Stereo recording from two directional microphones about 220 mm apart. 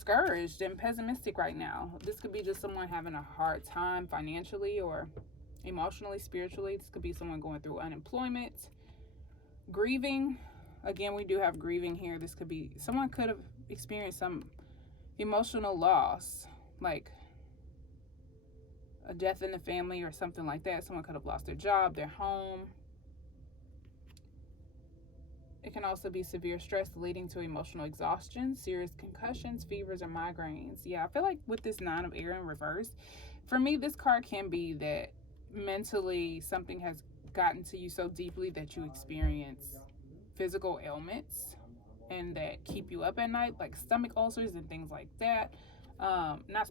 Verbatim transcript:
discouraged and pessimistic right now. This could be just someone having a hard time financially or emotionally, spiritually. This could be someone going through unemployment, grieving. Again, we do have grieving here. This could be, someone could have experienced some emotional loss, like a death in the family or something like that. Someone could have lost their job, their home. It can also be severe stress leading to emotional exhaustion, serious concussions, fevers, or migraines. Yeah, I feel like with this Nine of Air in reverse, for me, this card can be that mentally something has gotten to you so deeply that you experience physical ailments and that keep you up at night, like stomach ulcers and things like that. Um, not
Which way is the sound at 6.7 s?
5° right (ahead or behind).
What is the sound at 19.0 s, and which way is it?
Speech, 15° left (ahead or behind).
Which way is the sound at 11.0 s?
20° left (ahead or behind).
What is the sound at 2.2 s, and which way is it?
Speech, 20° left (ahead or behind).